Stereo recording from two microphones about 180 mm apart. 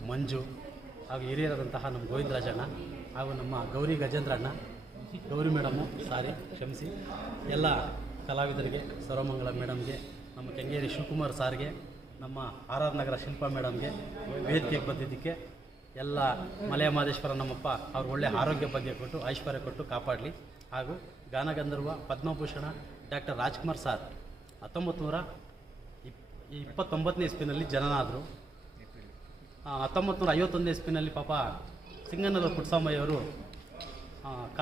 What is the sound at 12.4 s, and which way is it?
A man's voice, 15° left (ahead or behind).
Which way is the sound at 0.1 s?
Centre (ahead or behind).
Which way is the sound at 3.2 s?
15° right (ahead or behind).